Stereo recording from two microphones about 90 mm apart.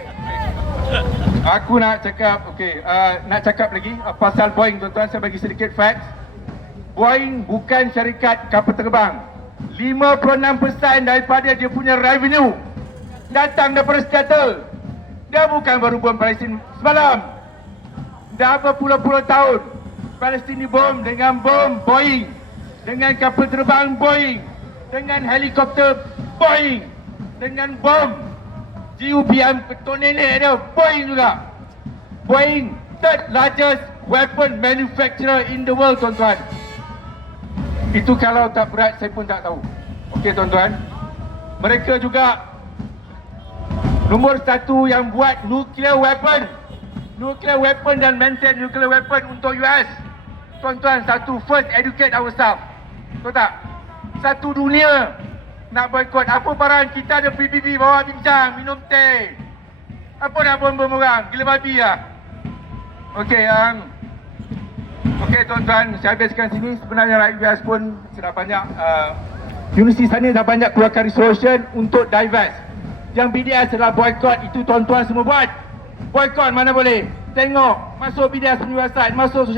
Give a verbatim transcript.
Aku nak cakap, okey, uh, nak cakap lagi uh, pasal Boeing, tuan-tuan, saya bagi sedikit facts. Boeing bukan syarikat kapal terbang. lima puluh enam peratus daripada dia punya revenue datang daripada Seattle. Dia bukan baru bom Palestin semalam. Dah berpuluh-puluh tahun Palestin dibom dengan bom Boeing, dengan kapal terbang Boeing, dengan helikopter Boeing, dengan bom G U B M ketua nenek dia Boeing juga. Boeing third largest weapon manufacturer in the world, tuan-tuan. Itu kalau tak berat saya pun tak tahu. Okey tuan-tuan, mereka juga nombor satu yang buat nuclear weapon, nuclear weapon dan maintain nuclear weapon untuk U S. Tuan-tuan, satu, first educate ourselves. Betul tak? Satu dunia nak boycott. Apa barang kita ada P B B bawa bincang, minum teh. Apa nak bom-bom orang? Gila babi lah. Okey, yang um, Okey tuan-tuan, saya habiskan sini. Sebenarnya rakyat U S pun sudah banyak, uh, universiti sana dah banyak keluarkan resolution untuk divest. Yang B D S adalah boycott, itu tuan-tuan semua buat. Boycott mana boleh. Tengok, masuk B D S punya website, masuk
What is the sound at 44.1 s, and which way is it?
A man's voice, 55° left (ahead or behind).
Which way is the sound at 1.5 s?
55° left (ahead or behind).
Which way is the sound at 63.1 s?
50° left (ahead or behind).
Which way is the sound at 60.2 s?
50° left (ahead or behind).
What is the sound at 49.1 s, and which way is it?
A man's voice, 40° left (ahead or behind).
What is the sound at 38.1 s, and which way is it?
A man's voice, 60° left (ahead or behind).